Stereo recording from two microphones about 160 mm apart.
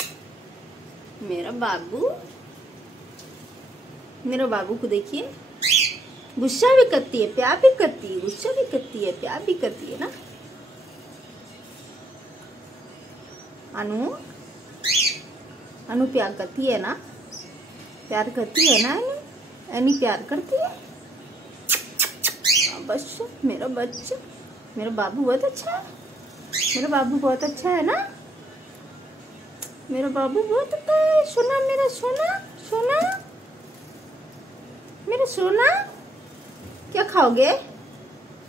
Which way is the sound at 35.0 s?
15° right (ahead or behind).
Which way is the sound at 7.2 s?
15° right (ahead or behind).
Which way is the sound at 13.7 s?
15° right (ahead or behind).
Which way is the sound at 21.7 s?
10° right (ahead or behind).